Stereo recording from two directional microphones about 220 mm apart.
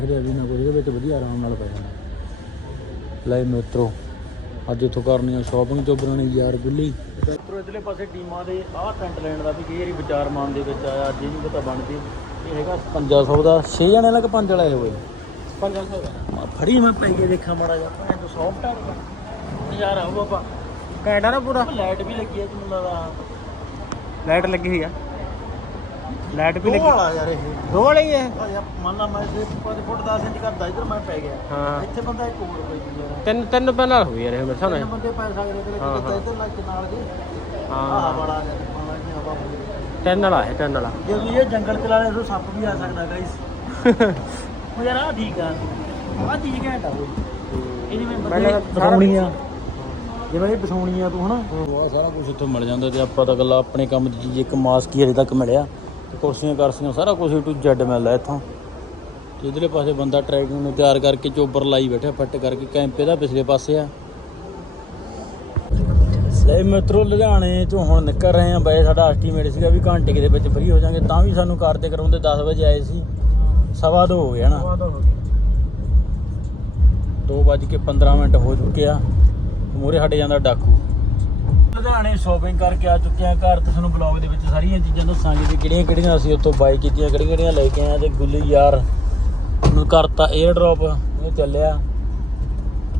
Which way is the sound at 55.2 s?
20° right (ahead or behind).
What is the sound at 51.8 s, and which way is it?
Speech, 45° left (ahead or behind).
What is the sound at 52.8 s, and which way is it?
A man's voice, 25° left (ahead or behind).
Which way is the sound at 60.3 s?
5° right (ahead or behind).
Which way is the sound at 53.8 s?
Centre (ahead or behind).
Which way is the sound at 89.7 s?
15° right (ahead or behind).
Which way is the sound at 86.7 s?
20° right (ahead or behind).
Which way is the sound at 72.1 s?
20° right (ahead or behind).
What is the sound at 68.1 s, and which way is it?
Speech, 15° right (ahead or behind).